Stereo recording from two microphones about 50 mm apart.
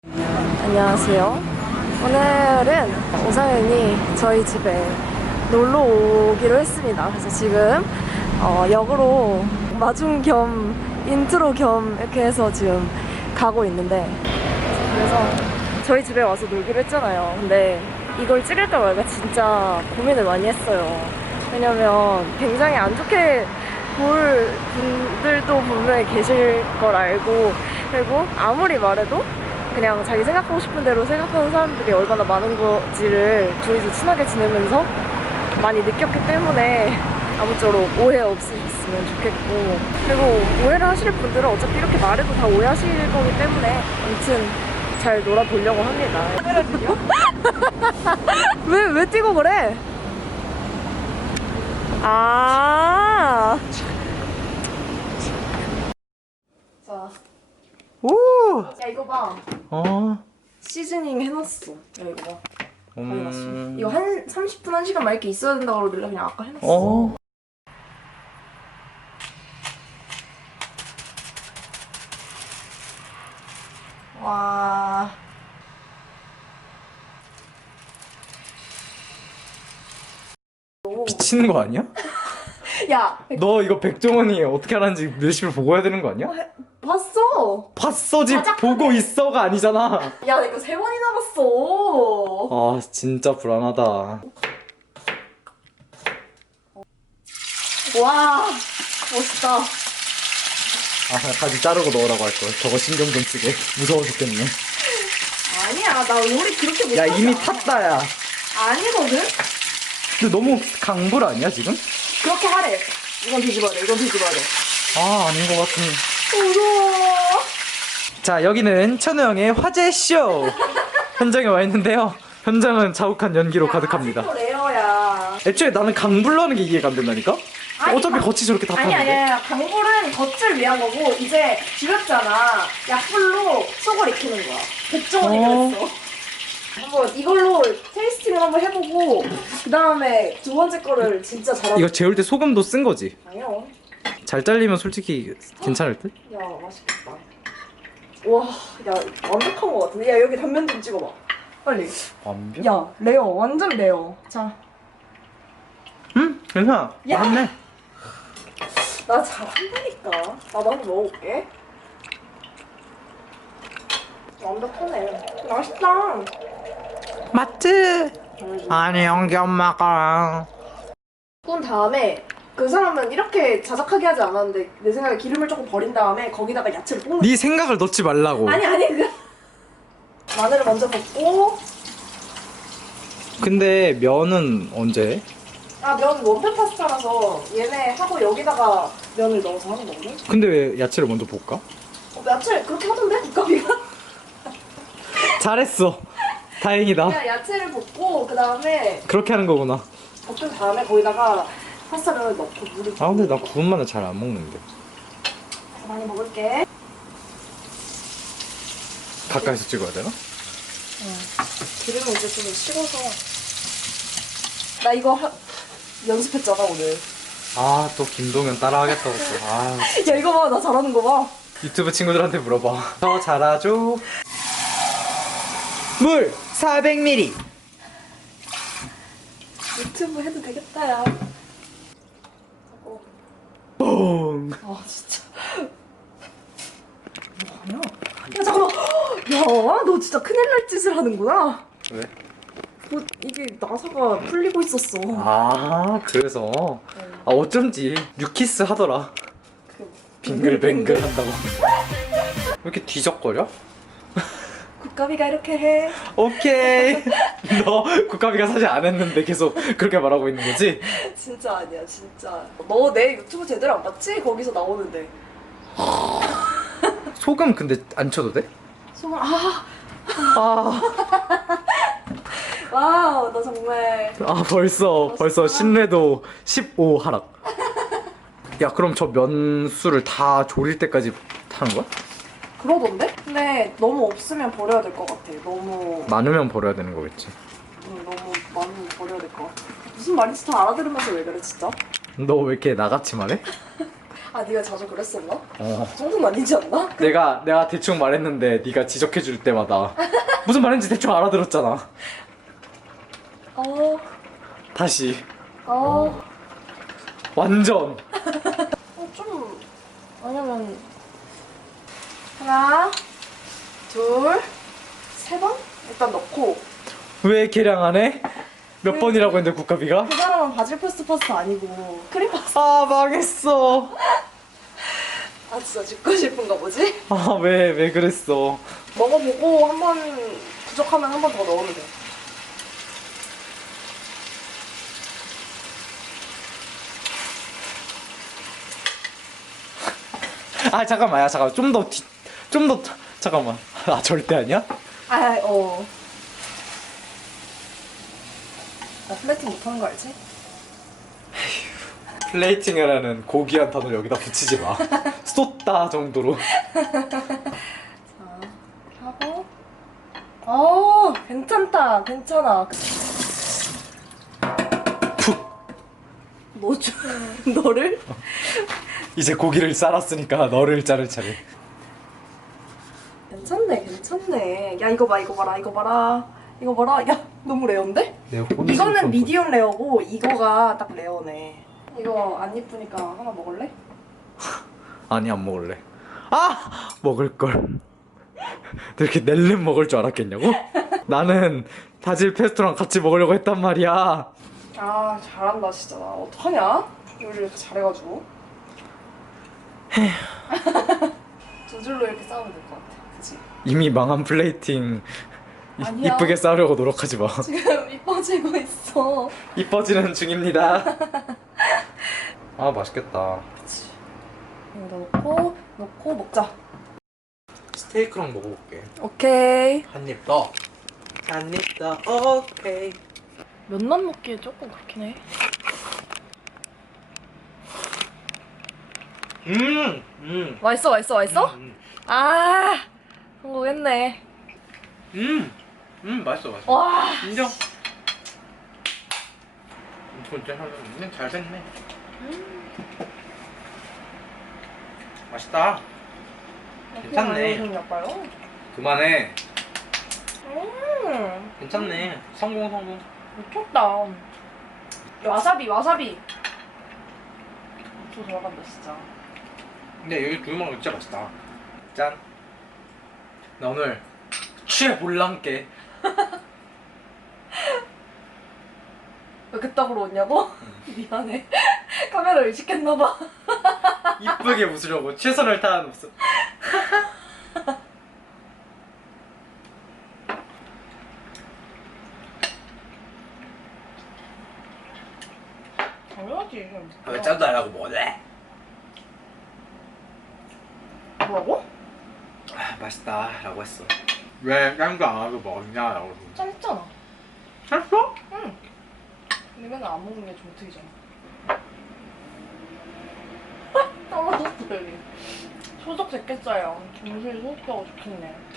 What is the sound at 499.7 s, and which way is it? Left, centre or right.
A woman's voice, centre.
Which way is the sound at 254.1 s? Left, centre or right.
Centre.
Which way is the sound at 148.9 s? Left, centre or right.
Left.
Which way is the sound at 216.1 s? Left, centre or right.
Centre.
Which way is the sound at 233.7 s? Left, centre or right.
Centre.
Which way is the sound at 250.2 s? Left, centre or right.
Centre.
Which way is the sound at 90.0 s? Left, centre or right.
Centre.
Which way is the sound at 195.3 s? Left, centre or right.
Centre.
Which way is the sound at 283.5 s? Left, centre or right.
Right.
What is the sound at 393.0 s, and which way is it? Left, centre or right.
Speech, centre.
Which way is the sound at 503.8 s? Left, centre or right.
Centre.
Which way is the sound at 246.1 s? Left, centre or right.
Right.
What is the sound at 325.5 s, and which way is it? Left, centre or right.
A woman's voice, centre.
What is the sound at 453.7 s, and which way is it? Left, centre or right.
Speech, centre.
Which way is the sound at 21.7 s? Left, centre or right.
Left.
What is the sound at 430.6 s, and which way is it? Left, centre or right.
Babbling, centre.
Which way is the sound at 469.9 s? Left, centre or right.
Centre.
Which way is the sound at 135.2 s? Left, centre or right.
Centre.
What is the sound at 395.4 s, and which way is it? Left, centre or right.
Speech, right.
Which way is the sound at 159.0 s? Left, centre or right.
Centre.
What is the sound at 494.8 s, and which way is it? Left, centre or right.
Speech, centre.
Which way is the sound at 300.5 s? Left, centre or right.
Centre.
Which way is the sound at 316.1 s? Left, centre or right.
Centre.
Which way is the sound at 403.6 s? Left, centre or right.
Centre.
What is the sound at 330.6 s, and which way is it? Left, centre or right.
Speech, centre.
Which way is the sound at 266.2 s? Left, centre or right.
Centre.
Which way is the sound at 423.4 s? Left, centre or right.
Right.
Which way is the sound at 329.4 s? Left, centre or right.
Centre.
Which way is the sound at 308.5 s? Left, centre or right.
Centre.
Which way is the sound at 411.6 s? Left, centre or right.
Left.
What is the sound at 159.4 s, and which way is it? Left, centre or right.
Speech, centre.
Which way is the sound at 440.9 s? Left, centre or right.
Left.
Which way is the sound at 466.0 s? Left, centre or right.
Centre.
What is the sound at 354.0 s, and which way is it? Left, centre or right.
Speech, centre.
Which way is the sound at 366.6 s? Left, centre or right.
Right.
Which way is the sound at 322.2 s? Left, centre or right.
Centre.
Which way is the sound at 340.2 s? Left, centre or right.
Centre.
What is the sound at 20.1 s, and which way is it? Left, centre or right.
Speech, left.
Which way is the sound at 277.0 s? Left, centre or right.
Centre.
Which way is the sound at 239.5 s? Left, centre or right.
Centre.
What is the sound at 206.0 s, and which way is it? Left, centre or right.
Speech, centre.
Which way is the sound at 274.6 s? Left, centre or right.
Right.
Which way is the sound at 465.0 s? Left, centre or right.
Centre.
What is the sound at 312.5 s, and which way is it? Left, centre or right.
Speech, centre.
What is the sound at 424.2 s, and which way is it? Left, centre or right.
Speech, right.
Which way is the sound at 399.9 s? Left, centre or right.
Centre.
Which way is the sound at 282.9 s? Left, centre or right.
Centre.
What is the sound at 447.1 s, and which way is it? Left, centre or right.
Speech, centre.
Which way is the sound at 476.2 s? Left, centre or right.
Centre.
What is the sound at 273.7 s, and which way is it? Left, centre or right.
Speech, centre.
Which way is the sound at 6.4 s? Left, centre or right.
Right.